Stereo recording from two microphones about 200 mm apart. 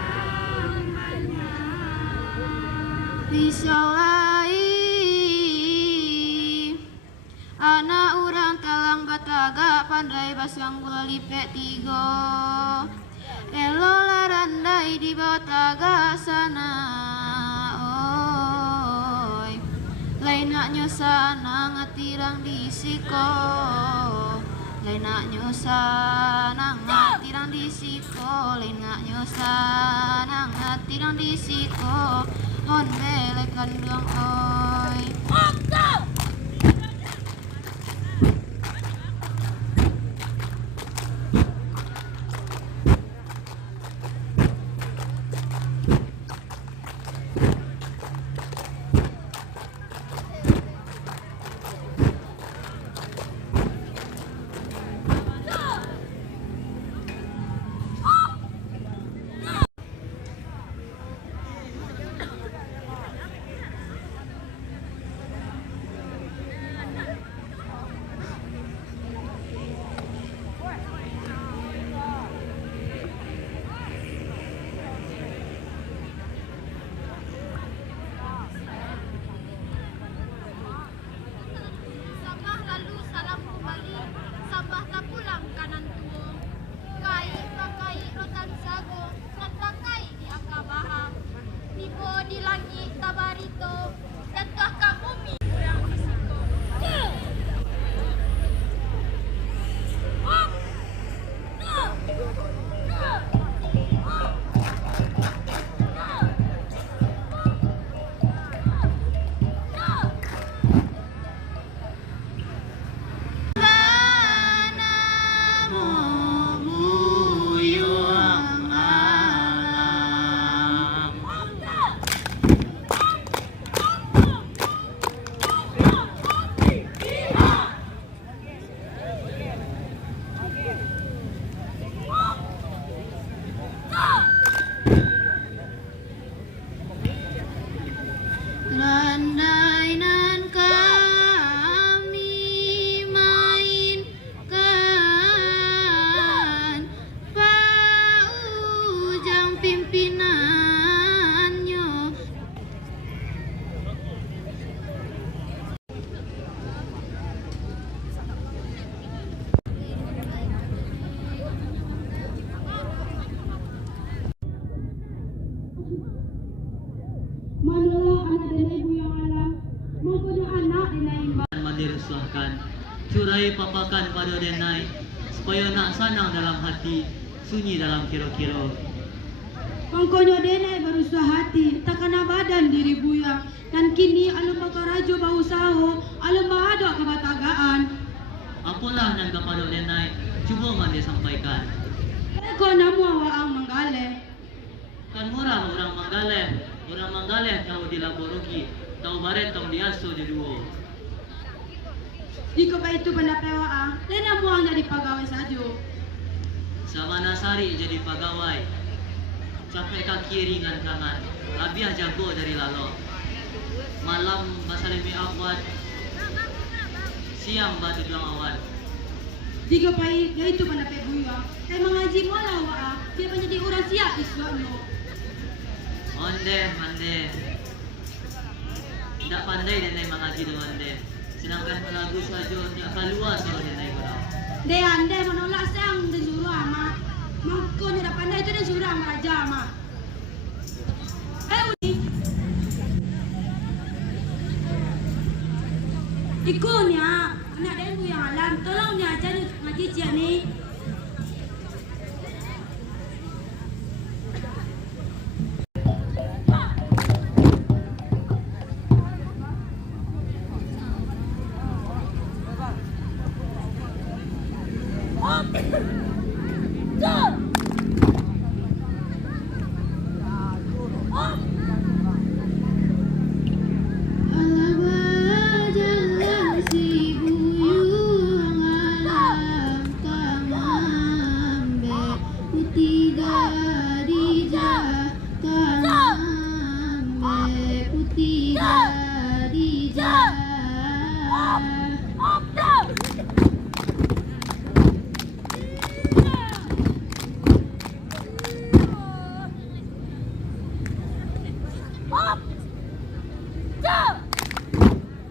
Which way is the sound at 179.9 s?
40° left (ahead or behind).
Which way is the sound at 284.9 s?
35° left (ahead or behind).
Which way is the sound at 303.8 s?
15° right (ahead or behind).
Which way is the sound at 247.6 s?
40° left (ahead or behind).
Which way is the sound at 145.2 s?
65° left (ahead or behind).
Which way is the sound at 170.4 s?
35° left (ahead or behind).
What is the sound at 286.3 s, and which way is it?
Music, 35° left (ahead or behind).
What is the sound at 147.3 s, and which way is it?
Sheep, 65° left (ahead or behind).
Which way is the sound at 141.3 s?
35° left (ahead or behind).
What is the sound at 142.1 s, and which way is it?
Music, 65° left (ahead or behind).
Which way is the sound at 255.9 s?
25° left (ahead or behind).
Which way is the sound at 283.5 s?
35° left (ahead or behind).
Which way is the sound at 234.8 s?
35° left (ahead or behind).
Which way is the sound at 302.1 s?
15° right (ahead or behind).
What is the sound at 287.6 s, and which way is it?
Mantra, 35° left (ahead or behind).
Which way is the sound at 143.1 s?
65° left (ahead or behind).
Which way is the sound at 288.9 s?
40° left (ahead or behind).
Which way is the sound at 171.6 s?
40° left (ahead or behind).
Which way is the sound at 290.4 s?
35° left (ahead or behind).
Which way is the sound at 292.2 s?
5° right (ahead or behind).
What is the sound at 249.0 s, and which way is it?
Chatter, 40° left (ahead or behind).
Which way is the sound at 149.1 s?
65° left (ahead or behind).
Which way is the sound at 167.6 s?
35° left (ahead or behind).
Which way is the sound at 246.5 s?
40° left (ahead or behind).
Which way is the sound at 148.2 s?
35° left (ahead or behind).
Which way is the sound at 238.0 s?
40° left (ahead or behind).